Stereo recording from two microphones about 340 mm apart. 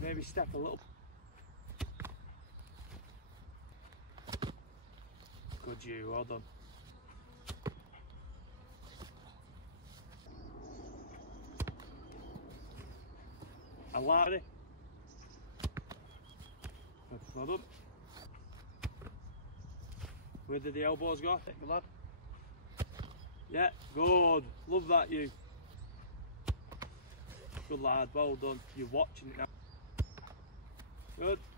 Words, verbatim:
Maybe step a little. Good you, well done. Allow it. Well done. Where did the elbows go? Good lad. Yeah, good. Love that, you. Good lad, well done. You're watching it now. Good.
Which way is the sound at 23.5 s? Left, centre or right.
Left.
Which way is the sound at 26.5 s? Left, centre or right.
Centre.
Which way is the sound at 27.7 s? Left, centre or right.
Left.